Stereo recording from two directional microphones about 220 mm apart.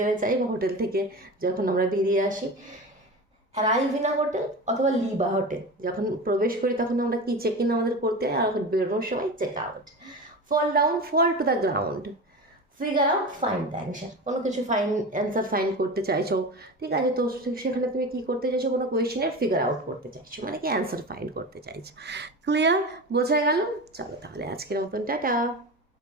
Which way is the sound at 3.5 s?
30° right (ahead or behind).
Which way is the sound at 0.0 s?
40° right (ahead or behind).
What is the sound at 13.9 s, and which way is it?
A woman's voice, 35° right (ahead or behind).